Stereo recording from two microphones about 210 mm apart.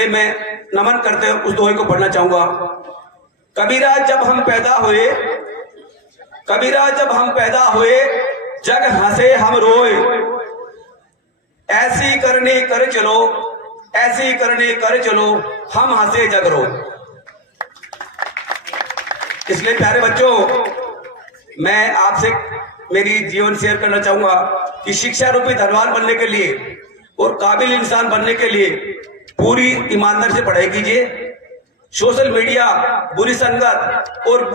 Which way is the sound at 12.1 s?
30° left (ahead or behind).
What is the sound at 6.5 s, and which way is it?
A man's voice, 30° left (ahead or behind).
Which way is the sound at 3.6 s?
35° left (ahead or behind).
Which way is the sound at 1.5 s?
30° left (ahead or behind).